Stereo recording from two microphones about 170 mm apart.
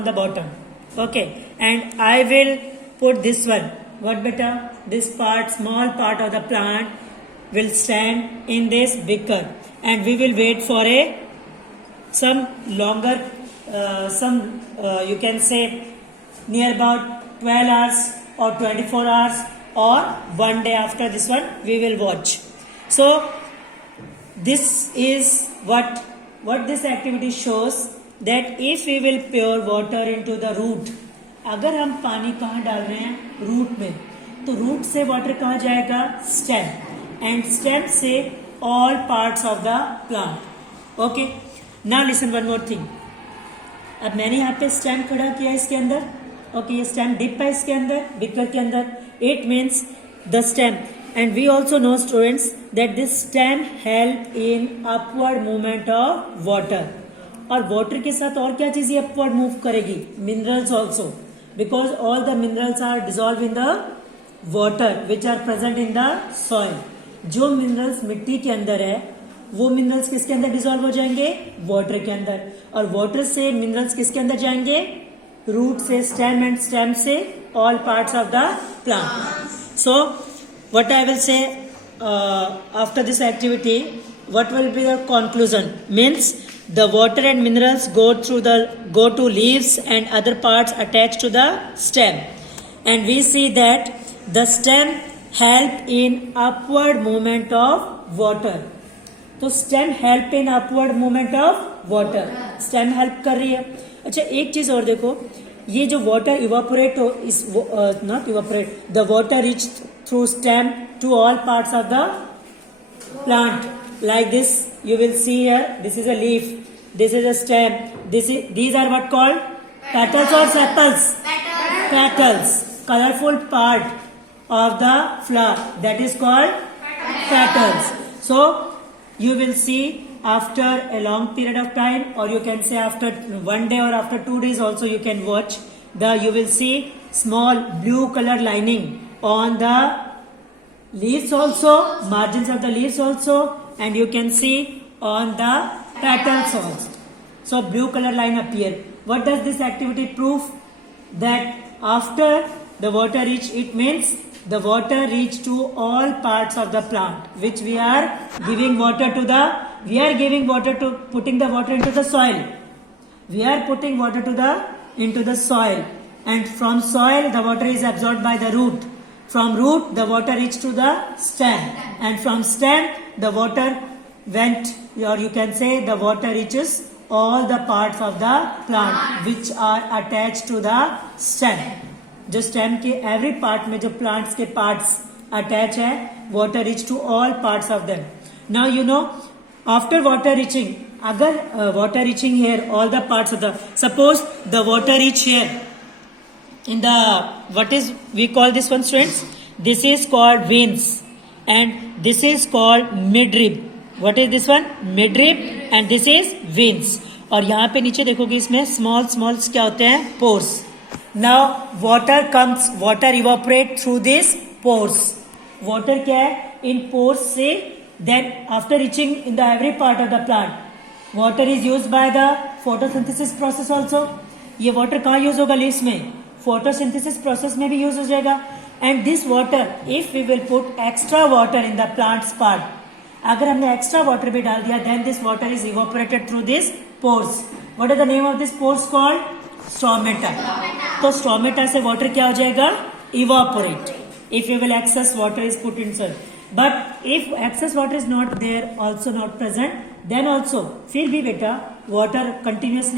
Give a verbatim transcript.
the bottom. Okay, and I will put this one. What beta? This part, small part of the plant will stand in this beaker, and we will wait for a some longer, uh, some uh, you can say near about twelve hours or twenty-four hours or one day after this one we will watch. So this is what what this activity shows, that if we will pour water into the root, अगर हम पानी कहाँ डाल रहे हैं? Root में. तो root से वाटर कहाँ जाएगा? स्टेम, एंड स्टेम से all parts of the plant. Okay, now listen one more thing. अब मैंने यहाँ पे स्टेम खड़ा किया इसके अंदर. ओके okay, ये स्टेम डिप है इसके अंदर, बिकर के अंदर. It means the stem, and we also no students that this stem help in upward movement of water. और वाटर के साथ और क्या चीजें अपवर्ड मूव करेगी? Minerals also, because all the minerals are dissolve in the water which are present in the soil. जो minerals मिट्टी के अंदर है वो मिनरल्स किसके अंदर डिजॉल्व हो जाएंगे? वाटर के अंदर. और वाटर से मिनरल्स किसके अंदर जाएंगे? रूट से स्टेम, एंड स्टेम से all parts of the plant. So what I will say after this activity, what will be the conclusion? Means the water and minerals go through the go to leaves and other parts attached to the stem, and we see that the stem help in upward movement of water. तो stem help in upward movement of water. stem help कर रही है. अच्छा, एक चीज और देखो, ये जो water evaporate हो, इस uh, not evaporate, the water reach through stem to all parts of the plant. Like this, you will see here, this is a leaf, this is a stem, this is, these are what called? Petals or sepals? Petals. Petals. Colorful part of the flower, that is called petals. Petals. So, you will see after a long period of time, or you can say after one day or after two days also you can watch, the you will see small blue color lining on the leaves also, margins of the leaves also, and you can see on the petals also. So blue color line appear. What does this activity prove? That after the water reach, it means the water reach to all parts of the plant, which we are giving water to the, we are giving water to, putting the water into the soil. We are putting water to the, into the soil, and from soil the water is absorbed by the root. From root the water reached to the stem, and from stem the water went, or you can say the water reaches all the parts of the plant which are attached to the stem. जो stem के every part में जो plants के parts attach है, water reach to all parts of them. Now you know, after water reaching, अगर uh, water reaching here all the parts of the, suppose the water reach here in the, what is we call this one, students? This is called veins, and this is called midrib. What is this one? Midrib, and this is veins. और यहाँ पे नीचे देखोगे इसमें small small क्या होते हैं? Pores. Now water comes, water evaporate through these pores. Water क्या है? In pores से, then after reaching in the every part of the plant, water is used by the photosynthesis process also. ये water कहाँ use होगा? leaves में. Photosynthesis process में भी use हो जाएगा. And this water, if we will put extra water in the plant's part, अगर हमने extra water भी डाल दिया, then this water is evaporated through these pores. What is the name of this pores called? Stomata. तो stomata से water क्या हो जाएगा? Evaporate. If we will excess water is put inside. But if excess water is not there, also not present, then also फिर भी बेटा water continuously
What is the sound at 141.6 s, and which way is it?
A woman's voice, 30° right (ahead or behind).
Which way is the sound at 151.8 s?
30° right (ahead or behind).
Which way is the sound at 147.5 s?
30° right (ahead or behind).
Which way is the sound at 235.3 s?
35° right (ahead or behind).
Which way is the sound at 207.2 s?
30° right (ahead or behind).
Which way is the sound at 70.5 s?
25° right (ahead or behind).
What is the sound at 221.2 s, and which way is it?
A woman's voice, 35° right (ahead or behind).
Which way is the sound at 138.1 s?
25° right (ahead or behind).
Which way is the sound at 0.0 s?
45° right (ahead or behind).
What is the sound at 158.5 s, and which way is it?
A woman's voice, 35° right (ahead or behind).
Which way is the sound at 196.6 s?
40° right (ahead or behind).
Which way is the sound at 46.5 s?
45° right (ahead or behind).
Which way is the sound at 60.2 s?
30° right (ahead or behind).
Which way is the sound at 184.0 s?
25° right (ahead or behind).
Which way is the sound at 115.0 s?
40° right (ahead or behind).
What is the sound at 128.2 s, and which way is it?
A woman's voice, 30° right (ahead or behind).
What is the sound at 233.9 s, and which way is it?
Speech, 40° right (ahead or behind).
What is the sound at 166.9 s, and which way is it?
A woman's voice, 20° right (ahead or behind).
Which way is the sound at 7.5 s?
45° right (ahead or behind).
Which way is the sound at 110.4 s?
30° right (ahead or behind).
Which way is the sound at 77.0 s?
30° right (ahead or behind).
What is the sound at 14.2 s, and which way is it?
A woman's voice, 45° right (ahead or behind).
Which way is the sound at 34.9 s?
40° right (ahead or behind).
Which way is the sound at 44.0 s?
40° right (ahead or behind).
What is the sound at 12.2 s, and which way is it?
A woman's voice, 45° right (ahead or behind).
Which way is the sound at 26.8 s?
50° right (ahead or behind).